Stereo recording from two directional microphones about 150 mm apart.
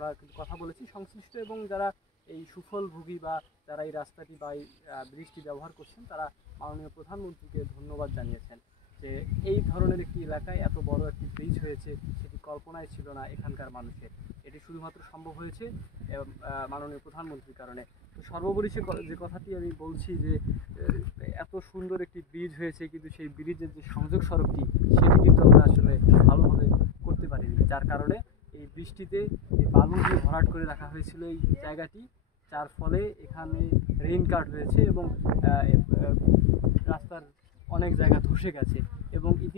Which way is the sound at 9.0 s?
30° left (ahead or behind).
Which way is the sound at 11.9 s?
35° left (ahead or behind).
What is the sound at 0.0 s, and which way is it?
Speech, 20° left (ahead or behind).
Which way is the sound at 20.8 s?
10° left (ahead or behind).